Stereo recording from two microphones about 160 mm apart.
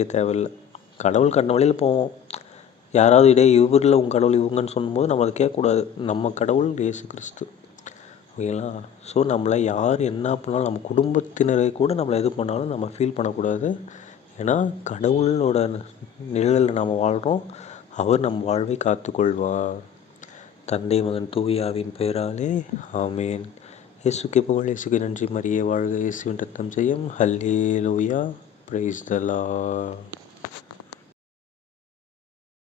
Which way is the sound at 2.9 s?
45° left (ahead or behind).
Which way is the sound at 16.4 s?
45° left (ahead or behind).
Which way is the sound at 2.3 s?
40° left (ahead or behind).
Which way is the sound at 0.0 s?
45° left (ahead or behind).